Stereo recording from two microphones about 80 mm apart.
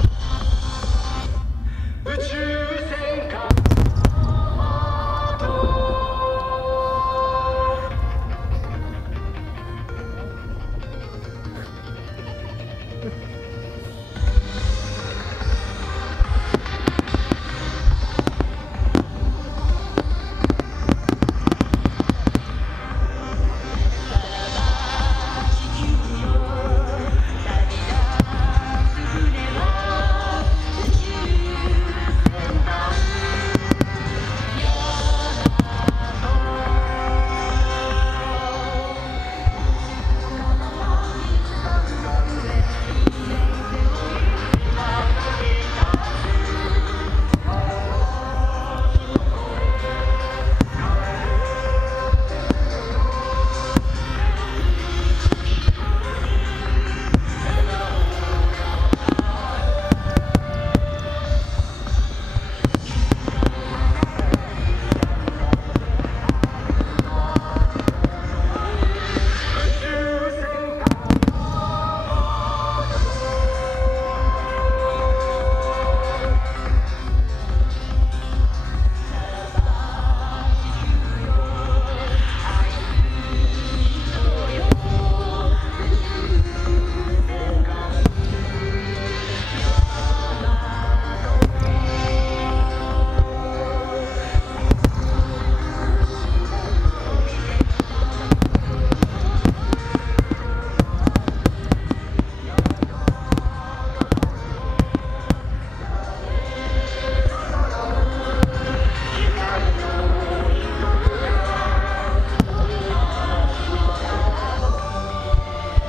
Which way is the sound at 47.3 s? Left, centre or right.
Centre.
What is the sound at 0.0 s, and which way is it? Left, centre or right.
Music, centre.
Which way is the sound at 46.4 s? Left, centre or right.
Centre.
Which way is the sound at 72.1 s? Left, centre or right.
Centre.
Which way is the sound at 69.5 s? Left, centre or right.
Centre.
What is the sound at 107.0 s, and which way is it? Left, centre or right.
Music, centre.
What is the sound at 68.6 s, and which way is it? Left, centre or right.
Music, centre.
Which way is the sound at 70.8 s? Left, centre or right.
Centre.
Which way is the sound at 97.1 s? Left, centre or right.
Centre.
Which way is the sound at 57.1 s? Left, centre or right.
Centre.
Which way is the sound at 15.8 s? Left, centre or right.
Centre.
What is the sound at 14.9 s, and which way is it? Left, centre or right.
Music, left.